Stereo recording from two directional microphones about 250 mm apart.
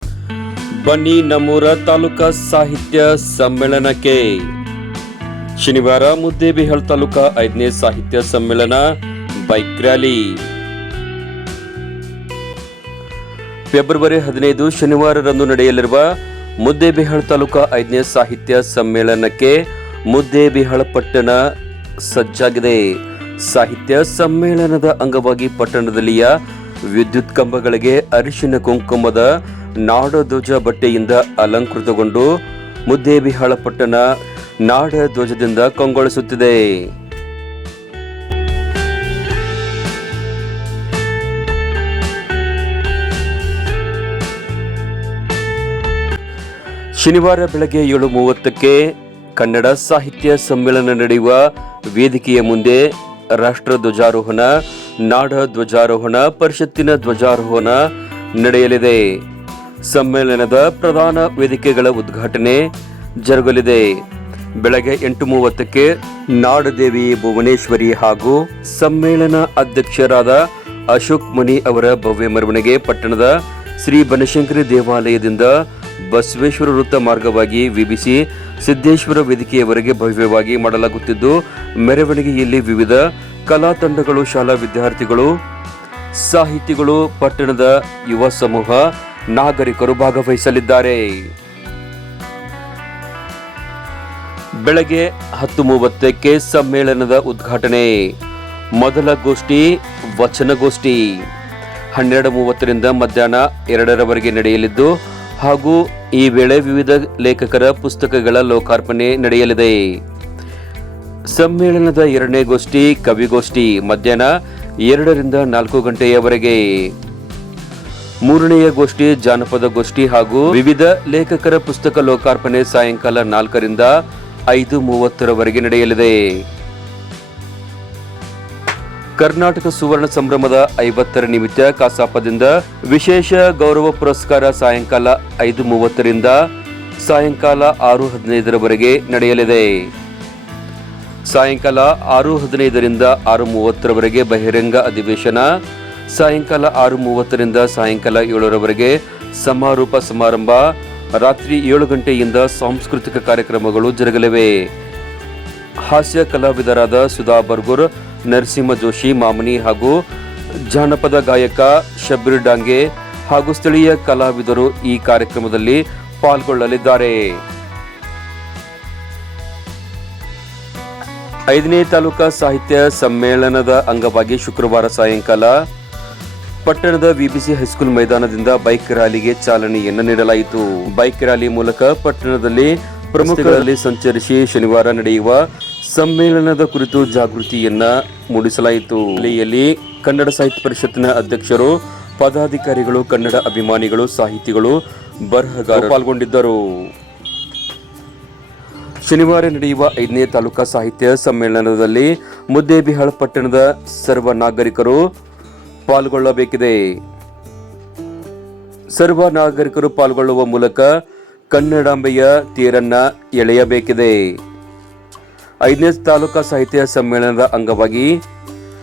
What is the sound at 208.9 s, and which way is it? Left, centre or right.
Speech, centre.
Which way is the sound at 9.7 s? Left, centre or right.
Left.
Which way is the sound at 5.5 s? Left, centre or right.
Left.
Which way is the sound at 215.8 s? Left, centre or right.
Centre.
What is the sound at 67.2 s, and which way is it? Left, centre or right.
A man's voice, centre.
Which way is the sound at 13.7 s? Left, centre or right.
Centre.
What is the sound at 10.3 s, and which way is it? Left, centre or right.
Music, centre.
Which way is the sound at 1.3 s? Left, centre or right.
Left.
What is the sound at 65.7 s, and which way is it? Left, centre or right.
Speech, centre.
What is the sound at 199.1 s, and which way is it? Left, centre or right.
Speech, centre.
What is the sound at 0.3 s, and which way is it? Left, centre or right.
Music, centre.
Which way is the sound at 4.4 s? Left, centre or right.
Centre.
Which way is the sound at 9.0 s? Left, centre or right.
Centre.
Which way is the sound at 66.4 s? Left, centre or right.
Centre.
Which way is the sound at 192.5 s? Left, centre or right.
Centre.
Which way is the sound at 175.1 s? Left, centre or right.
Centre.